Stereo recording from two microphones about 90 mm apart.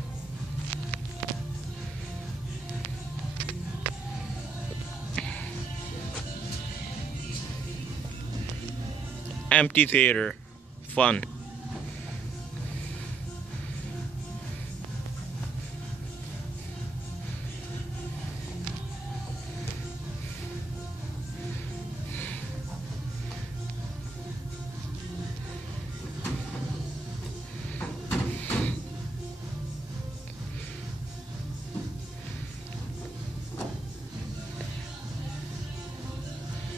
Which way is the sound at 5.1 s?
10° left (ahead or behind).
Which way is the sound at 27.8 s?
15° left (ahead or behind).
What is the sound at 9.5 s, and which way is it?
Speech, 15° left (ahead or behind).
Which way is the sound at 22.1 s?
20° left (ahead or behind).